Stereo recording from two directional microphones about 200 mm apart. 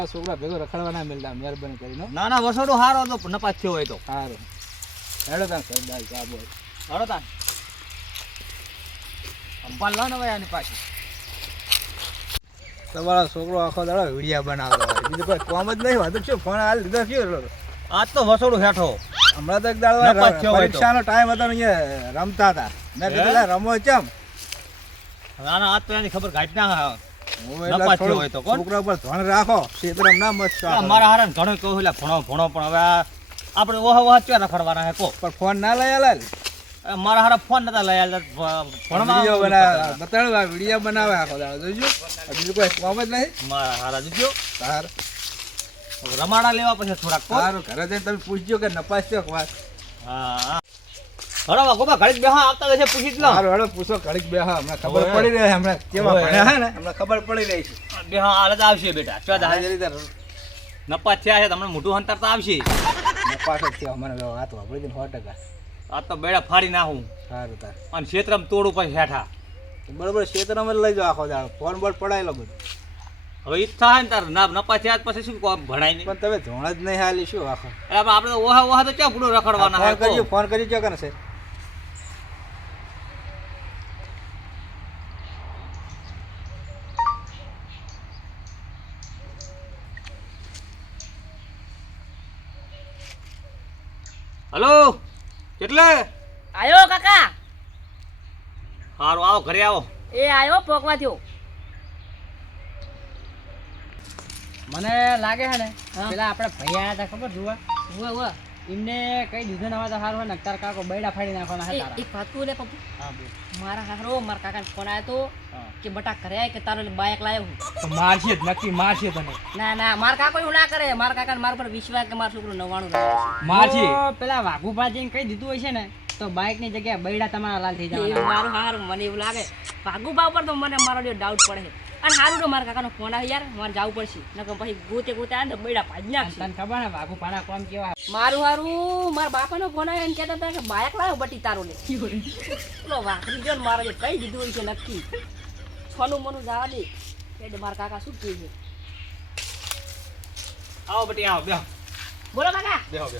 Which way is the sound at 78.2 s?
30° right (ahead or behind).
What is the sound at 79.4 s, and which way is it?
Speech, 5° right (ahead or behind).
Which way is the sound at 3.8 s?
15° right (ahead or behind).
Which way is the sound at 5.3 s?
15° right (ahead or behind).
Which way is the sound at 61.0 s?
35° right (ahead or behind).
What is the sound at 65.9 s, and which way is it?
A man's voice, 25° right (ahead or behind).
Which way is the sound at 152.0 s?
Centre (ahead or behind).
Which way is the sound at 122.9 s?
Centre (ahead or behind).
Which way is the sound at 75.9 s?
5° left (ahead or behind).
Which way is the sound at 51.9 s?
35° right (ahead or behind).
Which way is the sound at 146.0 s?
20° right (ahead or behind).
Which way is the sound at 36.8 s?
30° right (ahead or behind).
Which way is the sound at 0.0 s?
15° right (ahead or behind).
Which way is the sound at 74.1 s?
25° right (ahead or behind).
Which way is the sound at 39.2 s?
Centre (ahead or behind).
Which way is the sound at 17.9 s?
30° right (ahead or behind).